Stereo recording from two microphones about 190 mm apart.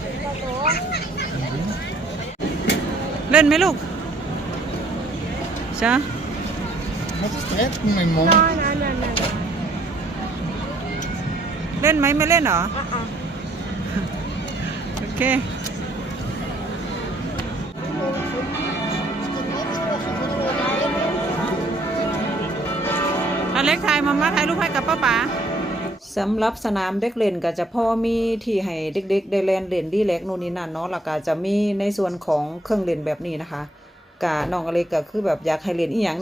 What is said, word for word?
เล่นไหมลูกจ้าเล่นไหมไม่เล่นเหรอโอเคอเล็กถ่ายมาม่าถ่ายรูปให้กับป้าป๋าสำหรับสนามเด็กเล่นก็จะพ่อมีที่ให้เด็กๆได้เล่นเล่นดีเล็กนู่นนี่นั่นเนาะแล้วก็จะมีในส่วนของเครื่องเล่นแบบนี้นะคะกะน้องอเล็กก็คือแบบอยากให้เล่นอีหยัง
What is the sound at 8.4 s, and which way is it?
Music, 50° right (ahead or behind).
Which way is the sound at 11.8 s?
15° right (ahead or behind).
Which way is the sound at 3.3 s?
Centre (ahead or behind).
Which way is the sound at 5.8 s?
5° right (ahead or behind).